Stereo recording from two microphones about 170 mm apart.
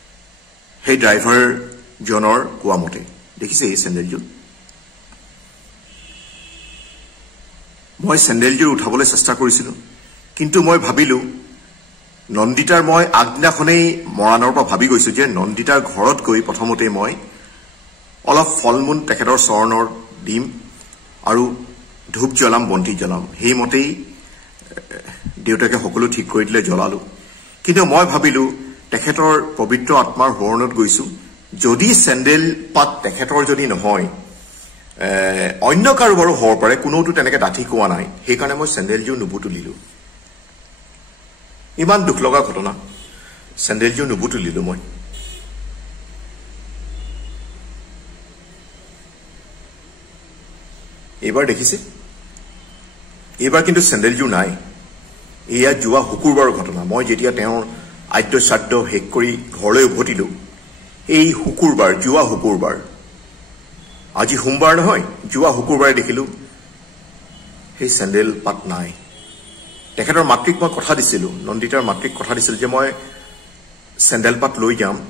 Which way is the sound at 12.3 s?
20° right (ahead or behind).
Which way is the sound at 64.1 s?
10° right (ahead or behind).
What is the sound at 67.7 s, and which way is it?
A man's voice, 15° right (ahead or behind).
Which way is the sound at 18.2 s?
15° right (ahead or behind).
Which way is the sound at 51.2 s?
10° right (ahead or behind).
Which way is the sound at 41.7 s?
10° right (ahead or behind).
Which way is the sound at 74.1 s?
10° right (ahead or behind).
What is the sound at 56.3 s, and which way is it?
A man's voice, 10° right (ahead or behind).